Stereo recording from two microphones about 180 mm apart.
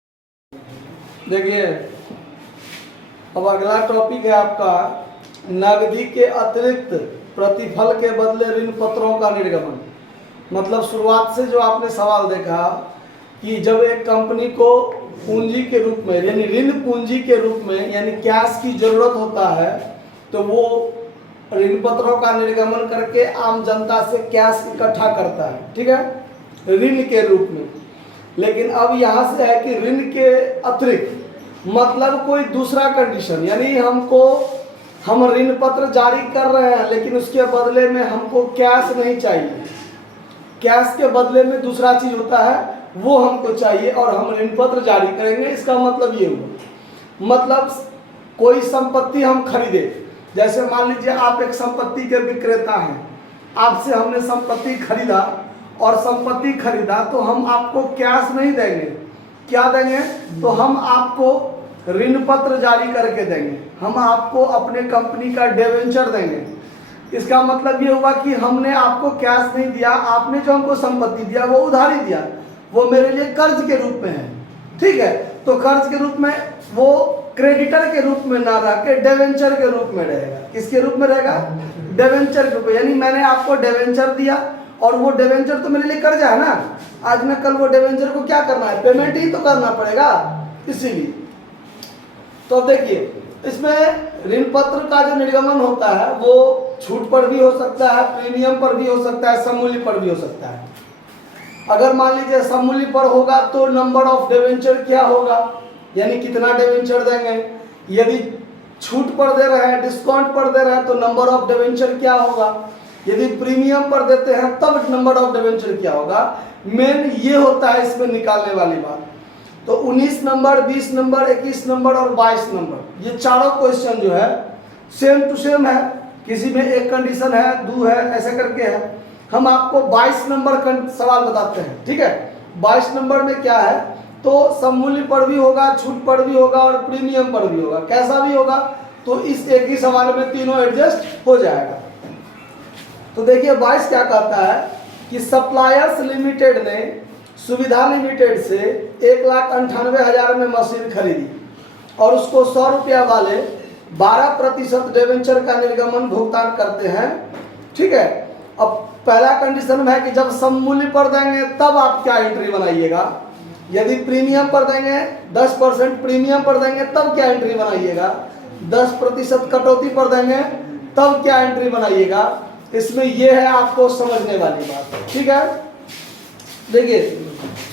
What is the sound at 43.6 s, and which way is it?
Speech, 30° left (ahead or behind).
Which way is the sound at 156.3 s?
20° left (ahead or behind).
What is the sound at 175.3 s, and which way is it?
Speech, 25° left (ahead or behind).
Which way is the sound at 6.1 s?
25° left (ahead or behind).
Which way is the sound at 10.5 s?
25° left (ahead or behind).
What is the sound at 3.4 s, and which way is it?
A woman's voice, 20° left (ahead or behind).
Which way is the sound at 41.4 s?
25° left (ahead or behind).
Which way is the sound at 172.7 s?
25° left (ahead or behind).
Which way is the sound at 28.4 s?
30° left (ahead or behind).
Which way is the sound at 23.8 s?
25° left (ahead or behind).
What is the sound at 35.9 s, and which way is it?
A man's voice, 30° left (ahead or behind).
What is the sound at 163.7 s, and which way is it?
Speech, 20° left (ahead or behind).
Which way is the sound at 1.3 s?
30° left (ahead or behind).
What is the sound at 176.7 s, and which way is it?
Speech, 25° left (ahead or behind).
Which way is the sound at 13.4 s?
25° left (ahead or behind).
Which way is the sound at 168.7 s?
20° left (ahead or behind).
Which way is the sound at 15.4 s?
25° left (ahead or behind).